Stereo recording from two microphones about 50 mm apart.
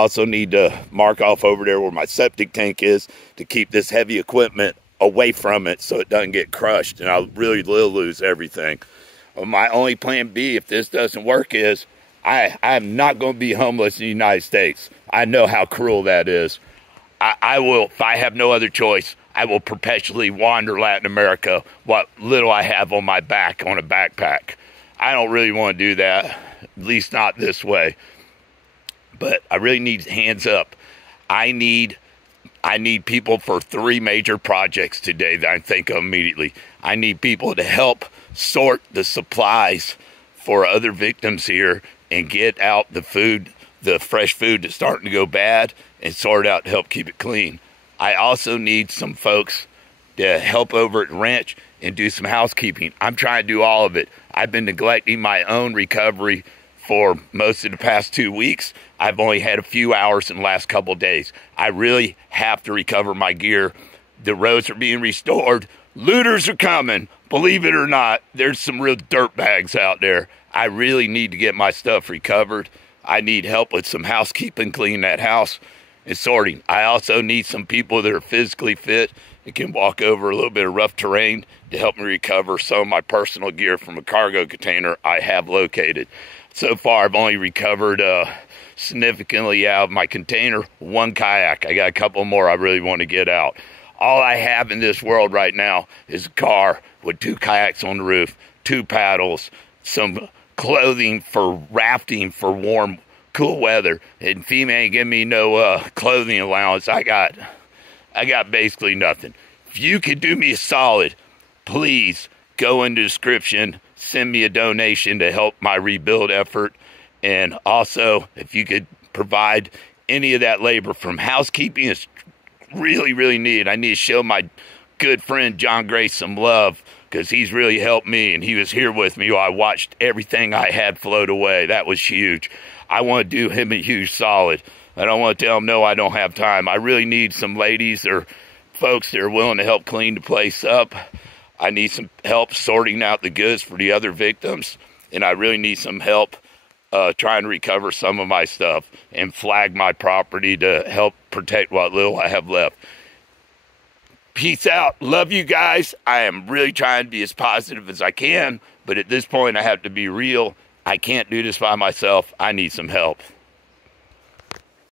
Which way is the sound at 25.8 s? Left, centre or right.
Centre.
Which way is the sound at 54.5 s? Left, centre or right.
Right.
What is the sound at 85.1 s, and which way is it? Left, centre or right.
Speech, right.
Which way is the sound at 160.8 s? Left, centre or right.
Right.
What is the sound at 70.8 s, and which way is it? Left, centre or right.
Speech, centre.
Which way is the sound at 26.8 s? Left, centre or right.
Right.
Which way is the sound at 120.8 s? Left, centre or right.
Right.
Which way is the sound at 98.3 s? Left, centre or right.
Right.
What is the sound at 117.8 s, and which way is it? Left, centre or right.
Speech, right.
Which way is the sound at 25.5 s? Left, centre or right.
Right.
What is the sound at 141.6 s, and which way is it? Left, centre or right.
Speech, right.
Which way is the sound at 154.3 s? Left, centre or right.
Centre.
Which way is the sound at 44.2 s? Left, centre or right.
Centre.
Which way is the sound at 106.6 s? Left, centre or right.
Right.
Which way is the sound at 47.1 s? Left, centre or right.
Centre.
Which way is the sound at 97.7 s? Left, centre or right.
Right.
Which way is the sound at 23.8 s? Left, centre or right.
Right.